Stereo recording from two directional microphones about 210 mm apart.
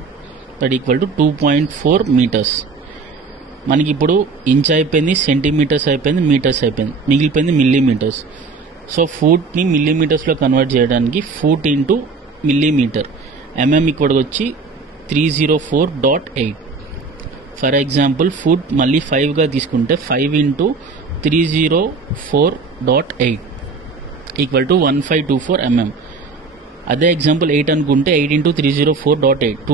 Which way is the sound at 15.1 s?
35° right (ahead or behind).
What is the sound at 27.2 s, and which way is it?
Speech, 35° right (ahead or behind).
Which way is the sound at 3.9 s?
35° right (ahead or behind).